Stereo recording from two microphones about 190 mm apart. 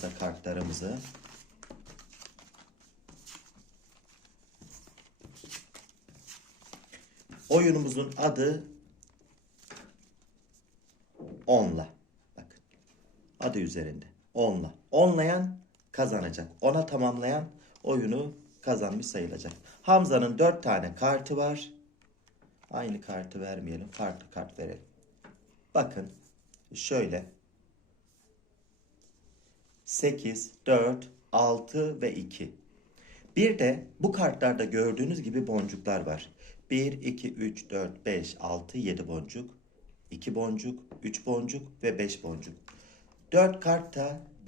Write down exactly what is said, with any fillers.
kartlarımızı. Oyunumuzun adı onla. Bakın. Adı üzerinde. Onla. Onlayan kazanacak. Ona tamamlayan oyunu kazanmış sayılacak. Hamza'nın dört tane kartı var. Aynı kartı vermeyelim. Farklı kart verelim. Bakın. Şöyle. sekiz, dört, altı ve iki. Bir de bu kartlarda gördüğünüz gibi boncuklar var. bir, iki, üç, dört, beş, altı, yedi boncuk. iki boncuk, üç boncuk ve beş boncuk. dört kart da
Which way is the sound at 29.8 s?
40° right (ahead or behind).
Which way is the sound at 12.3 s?
45° right (ahead or behind).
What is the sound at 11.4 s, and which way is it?
Speech, 45° right (ahead or behind).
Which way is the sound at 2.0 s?
15° left (ahead or behind).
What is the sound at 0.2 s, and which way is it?
Speech, 40° right (ahead or behind).